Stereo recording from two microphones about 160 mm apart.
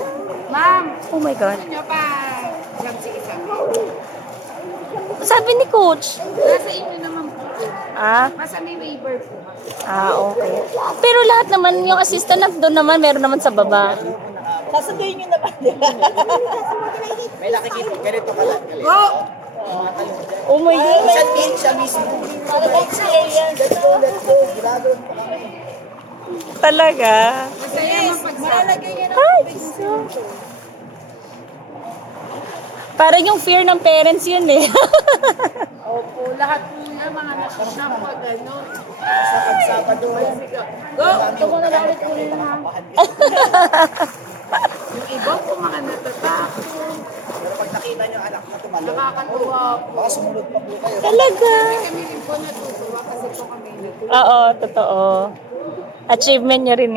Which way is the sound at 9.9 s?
20° right (ahead or behind).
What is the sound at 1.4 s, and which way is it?
Speech, 10° right (ahead or behind).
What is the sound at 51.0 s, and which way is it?
Speech, 35° right (ahead or behind).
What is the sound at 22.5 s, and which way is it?
Speech, 45° right (ahead or behind).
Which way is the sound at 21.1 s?
85° right.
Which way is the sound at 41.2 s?
75° right (ahead or behind).